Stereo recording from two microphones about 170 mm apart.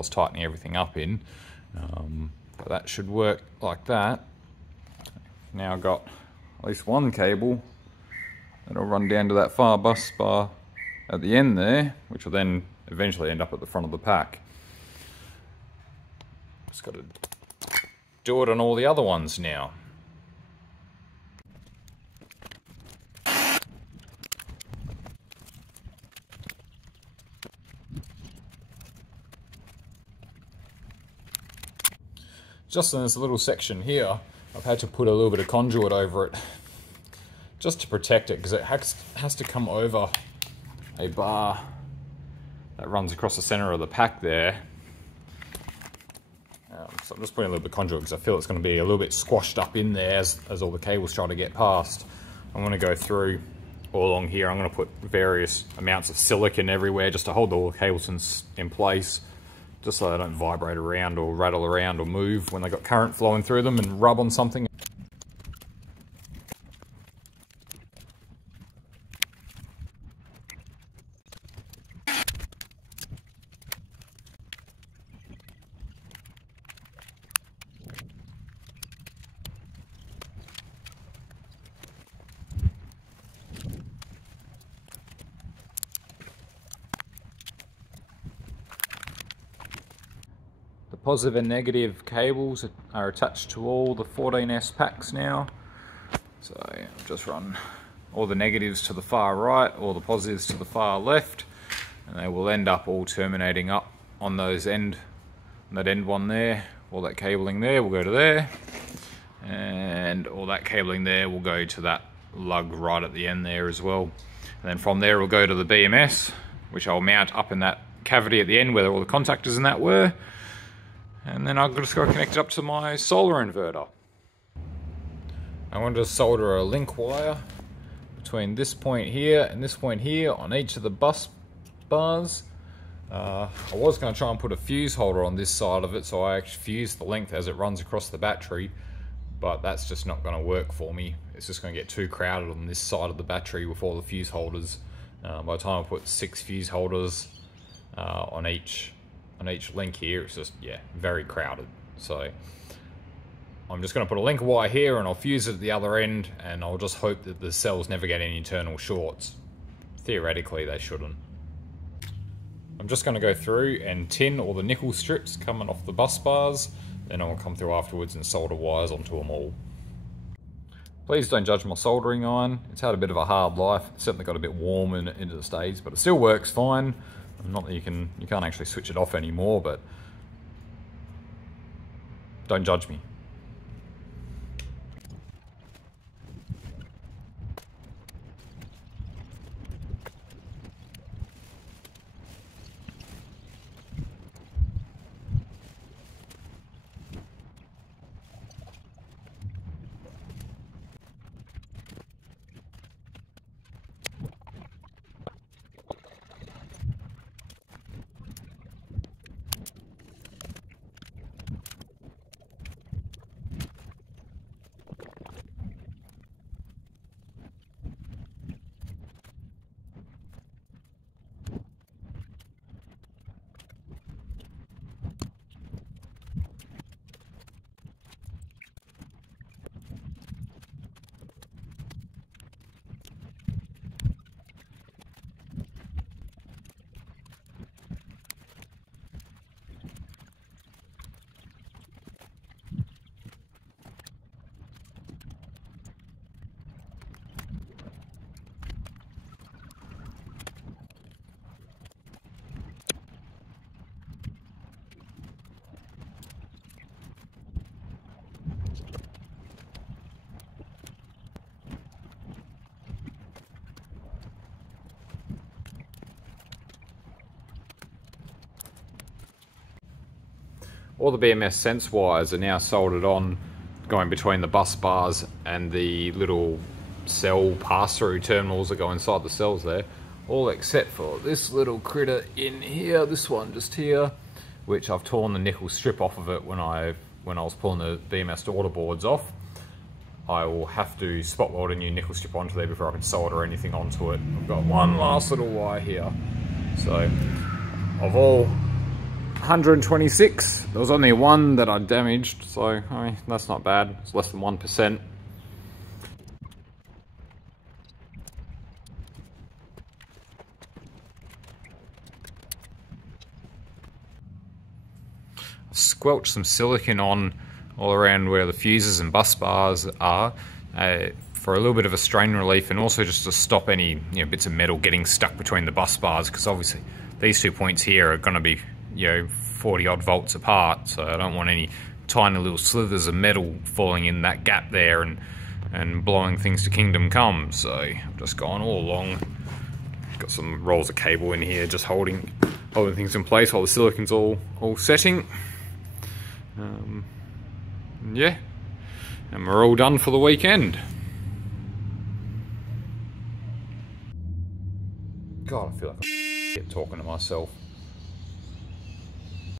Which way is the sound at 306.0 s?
15° right (ahead or behind).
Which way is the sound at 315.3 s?
20° left (ahead or behind).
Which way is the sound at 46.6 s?
20° left (ahead or behind).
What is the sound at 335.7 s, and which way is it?
Speech, 10° left (ahead or behind).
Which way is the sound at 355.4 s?
15° left (ahead or behind).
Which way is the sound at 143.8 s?
10° left (ahead or behind).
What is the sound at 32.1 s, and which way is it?
Speech, 25° left (ahead or behind).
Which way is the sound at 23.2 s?
25° right (ahead or behind).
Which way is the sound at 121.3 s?
5° left (ahead or behind).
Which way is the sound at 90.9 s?
15° left (ahead or behind).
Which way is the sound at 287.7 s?
10° right (ahead or behind).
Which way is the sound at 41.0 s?
15° left (ahead or behind).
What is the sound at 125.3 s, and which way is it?
Speech, centre (ahead or behind).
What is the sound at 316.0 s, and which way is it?
Speech, 20° left (ahead or behind).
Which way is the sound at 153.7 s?
5° left (ahead or behind).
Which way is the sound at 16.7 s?
10° left (ahead or behind).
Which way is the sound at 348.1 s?
5° left (ahead or behind).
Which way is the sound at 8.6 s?
5° left (ahead or behind).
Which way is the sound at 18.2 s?
5° left (ahead or behind).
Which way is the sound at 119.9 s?
10° left (ahead or behind).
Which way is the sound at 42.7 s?
10° left (ahead or behind).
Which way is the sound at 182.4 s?
5° left (ahead or behind).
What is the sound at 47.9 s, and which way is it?
Speech, 20° left (ahead or behind).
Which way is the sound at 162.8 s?
40° left (ahead or behind).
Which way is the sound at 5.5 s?
5° left (ahead or behind).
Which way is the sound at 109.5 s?
5° left (ahead or behind).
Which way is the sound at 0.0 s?
5° right (ahead or behind).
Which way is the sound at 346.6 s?
10° left (ahead or behind).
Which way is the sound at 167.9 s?
40° left (ahead or behind).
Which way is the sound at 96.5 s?
5° left (ahead or behind).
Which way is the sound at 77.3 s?
Centre (ahead or behind).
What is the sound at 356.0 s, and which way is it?
Speech, centre (ahead or behind).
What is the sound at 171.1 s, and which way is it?
Speech, 10° left (ahead or behind).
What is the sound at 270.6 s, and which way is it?
Speech, 10° right (ahead or behind).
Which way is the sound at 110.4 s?
5° left (ahead or behind).